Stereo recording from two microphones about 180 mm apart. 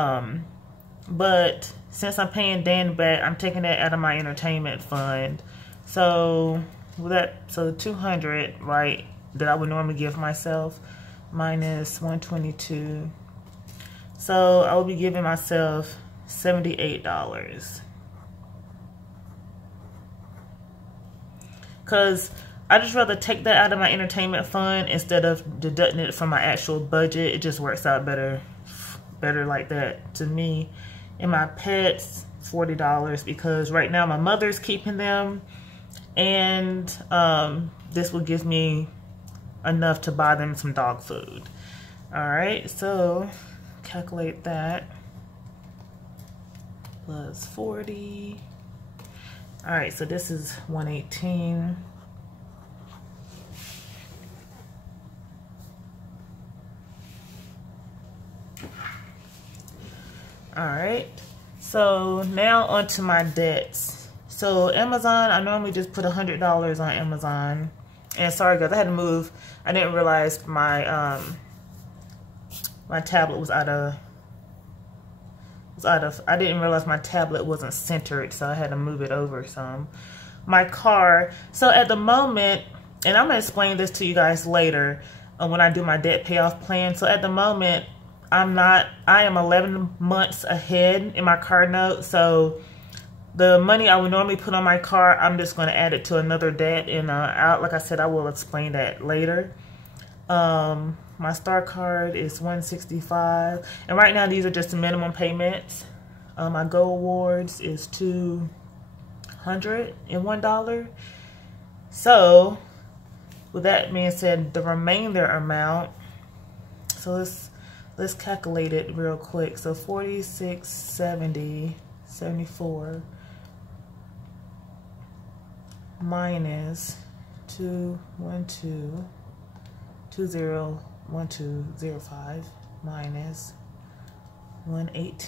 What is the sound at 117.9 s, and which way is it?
Speech, 20° left (ahead or behind).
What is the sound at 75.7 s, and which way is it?
Speech, 15° left (ahead or behind).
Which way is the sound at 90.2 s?
15° left (ahead or behind).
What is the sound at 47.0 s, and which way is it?
Speech, 5° left (ahead or behind).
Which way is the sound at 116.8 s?
20° left (ahead or behind).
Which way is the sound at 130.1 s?
20° left (ahead or behind).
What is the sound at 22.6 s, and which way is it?
Speech, 10° left (ahead or behind).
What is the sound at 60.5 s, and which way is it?
Speech, 20° left (ahead or behind).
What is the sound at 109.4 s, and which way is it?
Speech, 15° left (ahead or behind).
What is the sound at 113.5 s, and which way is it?
Speech, 15° left (ahead or behind).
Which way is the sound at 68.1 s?
15° left (ahead or behind).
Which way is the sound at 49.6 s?
10° left (ahead or behind).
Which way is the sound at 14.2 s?
10° left (ahead or behind).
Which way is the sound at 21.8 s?
10° left (ahead or behind).